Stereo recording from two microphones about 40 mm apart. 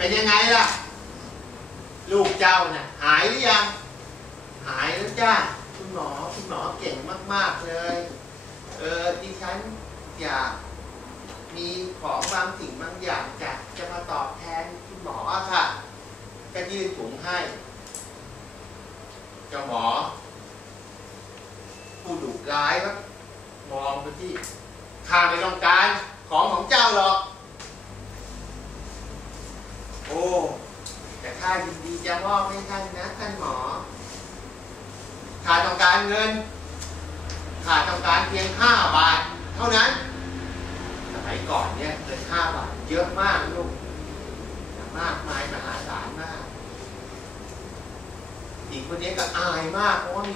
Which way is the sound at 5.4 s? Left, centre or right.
Centre.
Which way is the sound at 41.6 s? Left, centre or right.
Centre.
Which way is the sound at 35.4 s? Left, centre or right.
Centre.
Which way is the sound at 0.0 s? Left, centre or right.
Centre.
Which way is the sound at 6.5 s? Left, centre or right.
Centre.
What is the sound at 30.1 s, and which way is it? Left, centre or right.
A woman's voice, centre.